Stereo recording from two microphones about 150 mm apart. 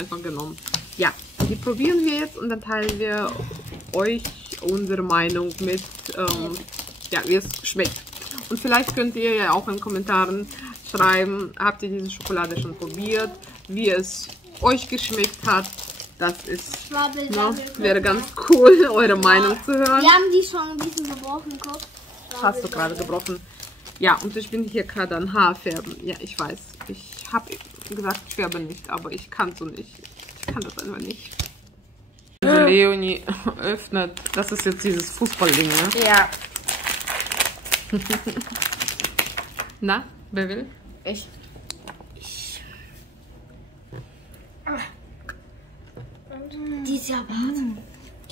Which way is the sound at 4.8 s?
10° left (ahead or behind).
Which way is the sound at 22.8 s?
20° left (ahead or behind).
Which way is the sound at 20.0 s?
35° right (ahead or behind).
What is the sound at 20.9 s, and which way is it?
Speech, 20° right (ahead or behind).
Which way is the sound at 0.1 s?
10° left (ahead or behind).